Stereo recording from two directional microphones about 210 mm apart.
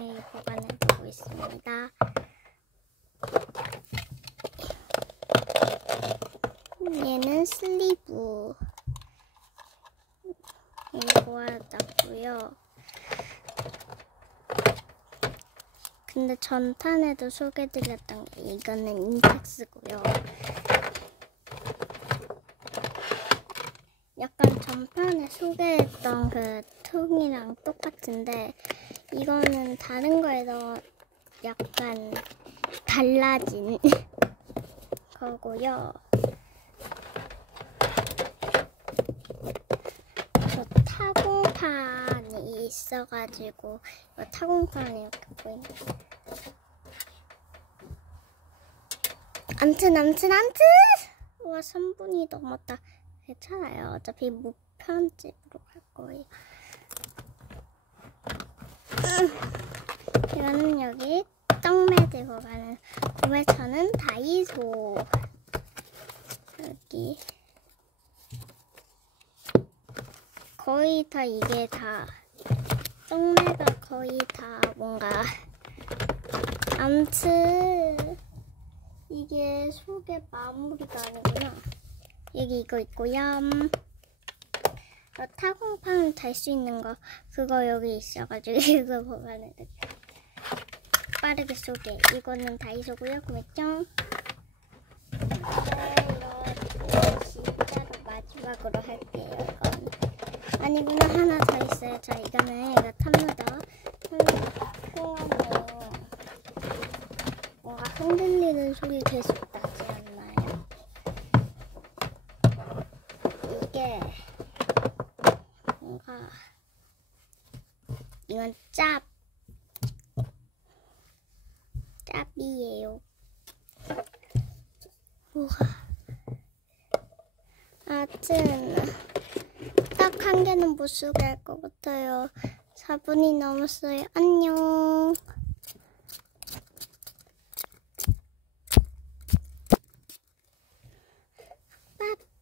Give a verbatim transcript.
보관을 두고 있습니다. 얘는 슬리브 이거 하자고요. 근데 전탄에도 소개드렸던 게 이거는 인텍스고요. 약간 전판에 소개했던 그 통이랑 똑같은데 이거는 다른 거에서 약간 달라진 거고요. 저 타공판이 있어가지고 이 타공판이 이렇게 보이네요. 암튼 암튼 암튼 와 삼 분이 넘었다. 괜찮아요. 어차피 무편집으로 갈 거예요. 이거는 여기 떡매 들고 가는 구매처는 다이소. 여기 거의 다 이게 다 떡매가 거의 다 뭔가 암튼 이게 소개 마무리가 아니구나. 여기 이거 있고요. 타공판 달 수 있는 거 그거 여기 있어가지고 이거 보관해 드릴게요. 빠르게 소개. 이거는 다이소고요. 구매점. 진짜로 마지막으로 할게요. 이건 아니구나. 하나 더 있어요. 자, 이거는 이거 탑니다. 탑니다. 뭔가 흔들리는 소리 계속 나지 않나요? 이게 뭔가 이건 짭 짭이에요. 우와. 하여튼 딱 한 개는 못 쓰게 할 것 같아요. 사 분이 넘었어요. 안녕.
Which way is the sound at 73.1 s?
50° right (ahead or behind).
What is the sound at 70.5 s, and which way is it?
A child's voice, 50° right (ahead or behind).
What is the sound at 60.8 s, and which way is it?
A child's voice, 50° right (ahead or behind).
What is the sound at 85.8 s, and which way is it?
A woman's voice, 50° right (ahead or behind).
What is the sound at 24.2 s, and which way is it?
A child's voice, 45° right (ahead or behind).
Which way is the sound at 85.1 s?
35° right (ahead or behind).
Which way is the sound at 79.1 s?
45° right (ahead or behind).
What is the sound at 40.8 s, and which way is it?
Beatboxing, 40° right (ahead or behind).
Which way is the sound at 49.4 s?
45° right (ahead or behind).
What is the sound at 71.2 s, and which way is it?
A woman's voice, 50° right (ahead or behind).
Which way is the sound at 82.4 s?
50° right (ahead or behind).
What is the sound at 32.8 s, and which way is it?
A child's voice, 45° right (ahead or behind).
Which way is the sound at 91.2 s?
50° right (ahead or behind).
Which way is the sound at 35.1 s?
50° right (ahead or behind).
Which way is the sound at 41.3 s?
45° right (ahead or behind).